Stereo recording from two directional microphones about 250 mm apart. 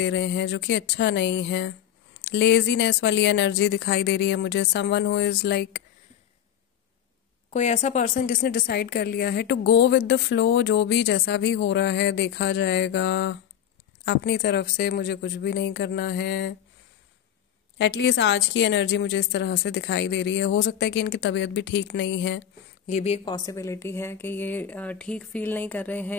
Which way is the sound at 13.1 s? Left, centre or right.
Left.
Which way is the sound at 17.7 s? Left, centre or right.
Left.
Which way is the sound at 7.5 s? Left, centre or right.
Left.